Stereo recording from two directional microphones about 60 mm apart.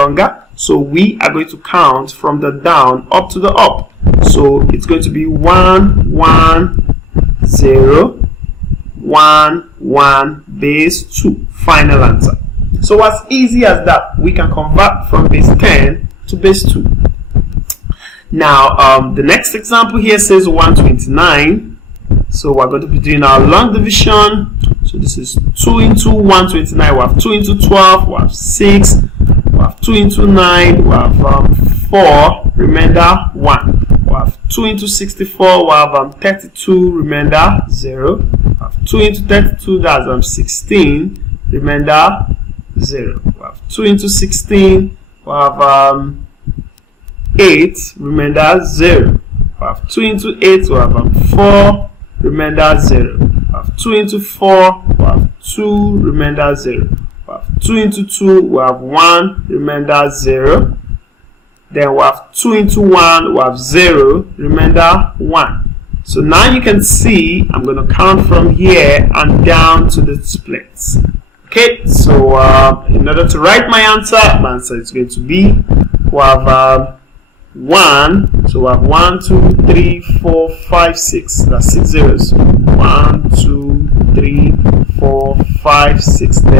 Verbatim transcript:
longer. So we are going to count from the down up to the up. So it's going to be one, one, zero, one, one, base two. Final answer. So as easy as that, we can convert from base ten to base two. Now, um, the next example here says one twenty-nine. So we're going to be doing our long division. So this is two into one twenty-nine. We have two into twelve. We have six. We have two into nine. We have um, four. Remainder one. We have two into sixty-four. We have um, thirty-two. Remainder zero. We have two into thirty-two. That's um, sixteen. Remainder zero. We have two into sixteen. We have um, eight. Remainder zero. We have two into eight. We have um, four. Remainder zero. We have two into four. We have two. Remainder zero. We have two into two. We have one. Remainder zero. Then we have two into one. We have zero. Remainder one. So now you can see I'm going to count from here and down to the splits. Okay, so uh, in order to write my answer, my answer is going to be, we have uh, one, so we have one, two, three, four, five, six. That's six zeros. One, two, three, four, five, six.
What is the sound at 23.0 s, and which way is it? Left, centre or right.
Speech, centre.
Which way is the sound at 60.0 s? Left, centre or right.
Centre.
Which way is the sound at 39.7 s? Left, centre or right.
Centre.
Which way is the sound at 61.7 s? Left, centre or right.
Centre.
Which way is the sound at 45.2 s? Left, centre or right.
Centre.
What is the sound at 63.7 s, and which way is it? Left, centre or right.
Speech, centre.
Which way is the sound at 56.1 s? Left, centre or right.
Centre.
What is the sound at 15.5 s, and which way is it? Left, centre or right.
Speech, centre.